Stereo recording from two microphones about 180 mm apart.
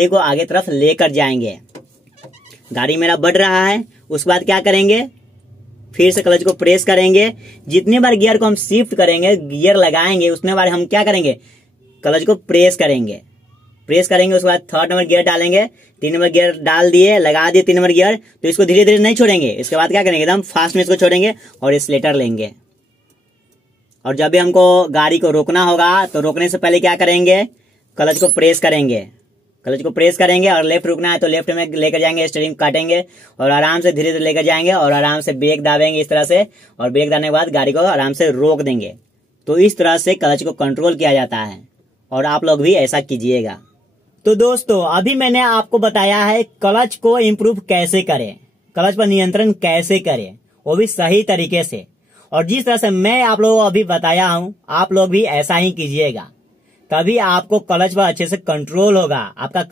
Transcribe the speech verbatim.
को आगे तरफ लेकर जाएंगे। गाड़ी मेरा बढ़ रहा है, उसके बाद क्या करेंगे, फिर से क्लच को प्रेस करेंगे। जितने बार गियर को हम शिफ्ट करेंगे, गियर लगाएंगे, उतने बार हम क्या करेंगे, क्लच को प्रेस करेंगे प्रेस करेंगे उसके बाद थर्ड नंबर गियर डालेंगे। तीन नंबर गियर डाल दिए, लगा दिए तीन नंबर गियर, तो इसको धीरे धीरे नहीं छोड़ेंगे। इसके बाद क्या करेंगे, एकदम फास्ट में इसको छोड़ेंगे और एक्सीलेटर लेंगे। और जब भी हमको गाड़ी को रोकना होगा तो रोकने से पहले क्या करेंगे, क्लच को प्रेस करेंगे क्लच को प्रेस करेंगे और लेफ्ट रुकना है तो लेफ्ट में लेकर जाएंगे, स्टीयरिंग काटेंगे और आराम से धीरे धीरे लेकर जाएंगे और आराम से ब्रेक दाबेंगे इस तरह से, और ब्रेक दाबने के बाद गाड़ी को आराम से रोक देंगे। तो इस तरह से क्लच को कंट्रोल किया जाता है और आप लोग भी ऐसा कीजिएगा। तो दोस्तों अभी मैंने आपको बताया है क्लच को इम्प्रूव कैसे करें, क्लच पर नियंत्रण कैसे करें, वो भी सही तरीके से। और जिस तरह से मैं आप लोगों को अभी बताया हूं, आप लोग भी ऐसा ही कीजिएगा, तभी आपको क्लच पर अच्छे से कंट्रोल होगा। आपका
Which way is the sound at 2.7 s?
5° left (ahead or behind).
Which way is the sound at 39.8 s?
Centre (ahead or behind).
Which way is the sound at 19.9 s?
5° left (ahead or behind).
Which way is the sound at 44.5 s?
15° right (ahead or behind).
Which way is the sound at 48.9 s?
15° right (ahead or behind).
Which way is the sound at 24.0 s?
Centre (ahead or behind).